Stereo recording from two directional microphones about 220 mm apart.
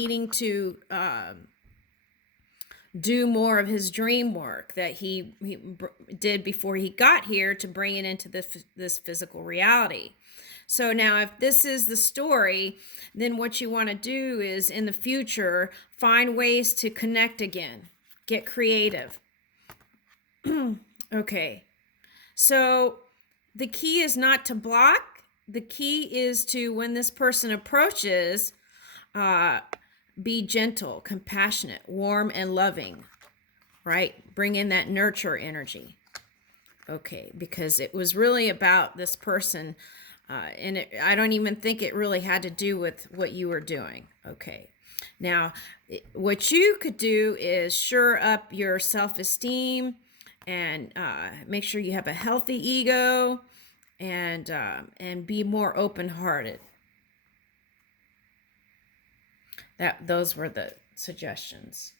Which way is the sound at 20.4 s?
50° left (ahead or behind).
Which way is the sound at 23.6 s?
50° left (ahead or behind).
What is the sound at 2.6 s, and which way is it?
Speech, 50° left (ahead or behind).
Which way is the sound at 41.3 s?
50° left (ahead or behind).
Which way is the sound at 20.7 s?
50° left (ahead or behind).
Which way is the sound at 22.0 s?
50° left (ahead or behind).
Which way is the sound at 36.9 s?
50° left (ahead or behind).